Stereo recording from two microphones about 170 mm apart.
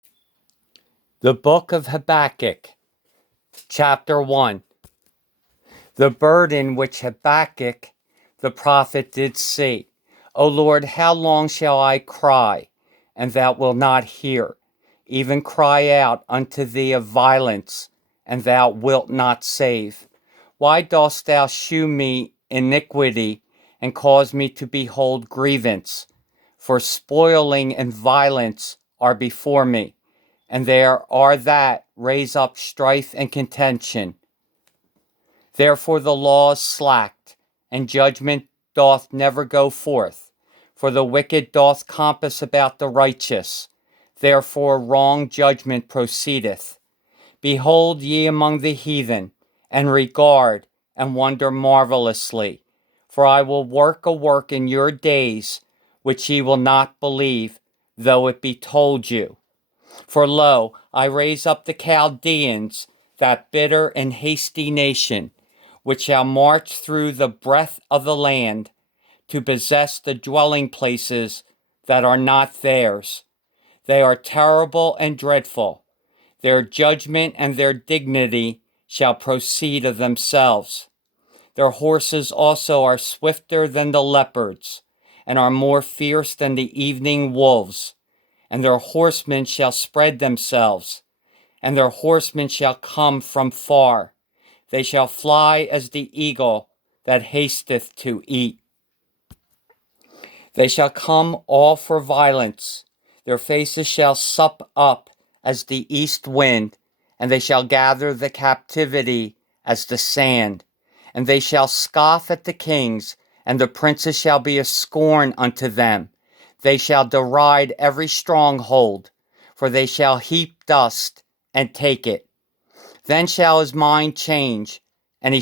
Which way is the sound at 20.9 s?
20° left (ahead or behind).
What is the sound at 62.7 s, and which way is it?
Speech, 30° left (ahead or behind).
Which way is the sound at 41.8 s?
25° left (ahead or behind).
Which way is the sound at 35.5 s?
25° left (ahead or behind).